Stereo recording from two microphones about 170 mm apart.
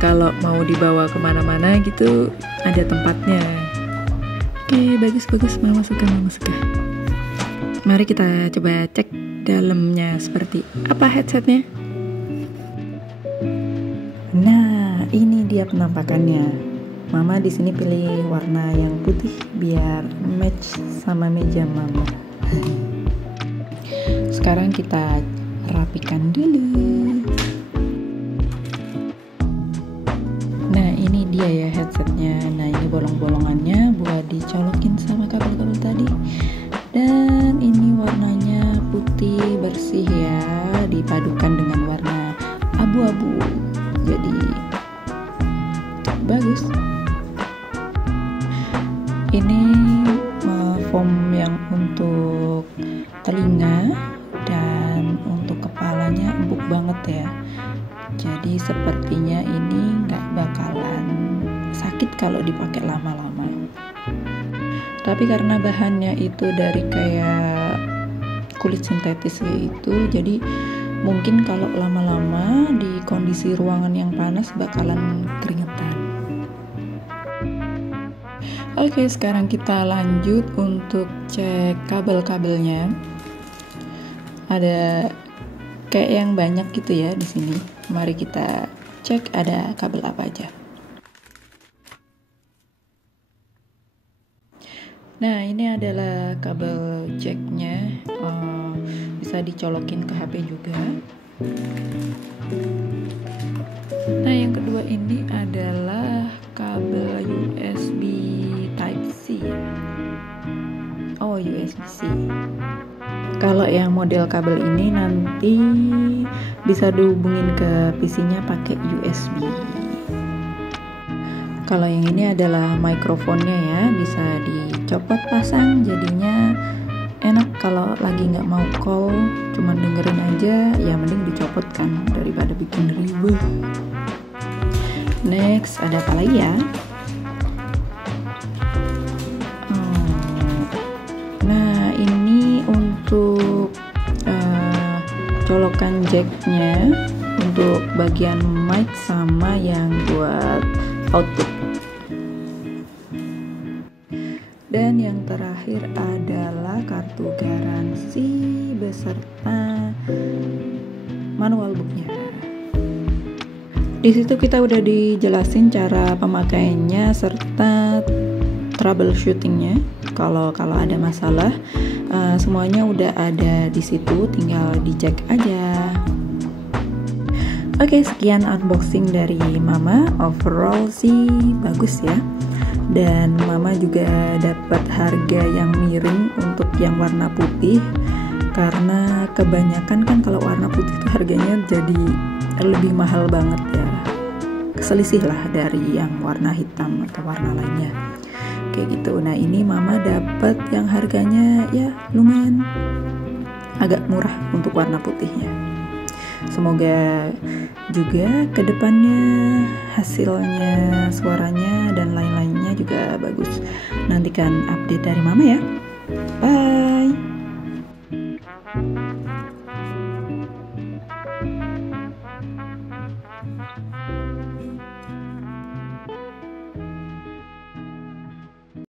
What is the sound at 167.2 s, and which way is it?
Music, 20° right (ahead or behind).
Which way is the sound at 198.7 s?
25° right (ahead or behind).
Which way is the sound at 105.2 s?
35° right (ahead or behind).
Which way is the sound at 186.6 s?
30° right (ahead or behind).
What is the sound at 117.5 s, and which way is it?
Speech, 15° right (ahead or behind).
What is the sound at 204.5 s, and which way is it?
Music, centre (ahead or behind).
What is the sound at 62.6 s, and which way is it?
Speech, 35° right (ahead or behind).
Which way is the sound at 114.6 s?
10° left (ahead or behind).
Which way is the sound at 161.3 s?
25° right (ahead or behind).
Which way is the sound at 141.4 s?
20° right (ahead or behind).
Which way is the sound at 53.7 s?
35° right (ahead or behind).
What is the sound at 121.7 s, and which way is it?
Music, 25° right (ahead or behind).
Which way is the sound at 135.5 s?
30° right (ahead or behind).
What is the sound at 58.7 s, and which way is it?
Speech, centre (ahead or behind).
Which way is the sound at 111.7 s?
Centre (ahead or behind).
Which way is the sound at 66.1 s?
Centre (ahead or behind).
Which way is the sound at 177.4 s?
25° right (ahead or behind).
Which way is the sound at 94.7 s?
35° right (ahead or behind).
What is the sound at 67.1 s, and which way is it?
Music, 35° right (ahead or behind).